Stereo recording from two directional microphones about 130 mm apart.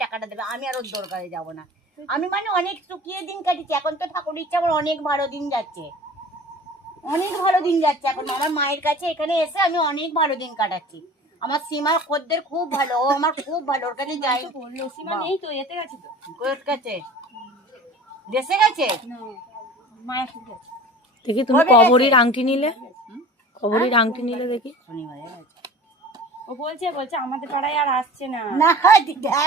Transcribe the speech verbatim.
টাকাটা দেবে, আমি আর ওর দরকারে যাবো না। আমি মানে অনেক শুকিয়ে দিন কাটিয়েছি, এখন তো ঠাকুর ইচ্ছা আমার অনেক ভালো দিন যাচ্ছে, অনেক ভালো দিন যাচ্ছে। এখন আমার মায়ের কাছে এখানে এসে আমি অনেক ভালো দিন কাটাচ্ছি। আমার সীমার খদ্দের খুব ভালো, ও আমার খুব ভালো, ওর কাছে যাই। সীমা নেই তো, এতে গেছে তো, ওর কাছে দেশে গেছে মায়ের কাছে। দেখি তুমি কবরীর আংটি নিলে, কবরীর আংটি নিলে দেখি। ও বলছে বলছে আমাদের পাড়ায় আর আসছে না। না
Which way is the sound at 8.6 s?
15° left (ahead or behind).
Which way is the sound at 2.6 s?
15° left (ahead or behind).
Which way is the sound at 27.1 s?
55° left (ahead or behind).